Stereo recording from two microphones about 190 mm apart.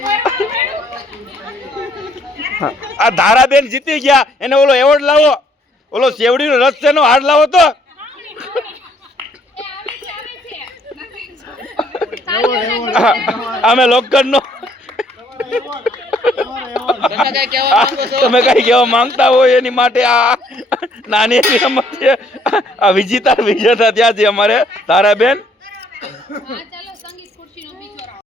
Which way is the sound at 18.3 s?
5° right (ahead or behind).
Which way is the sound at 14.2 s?
5° right (ahead or behind).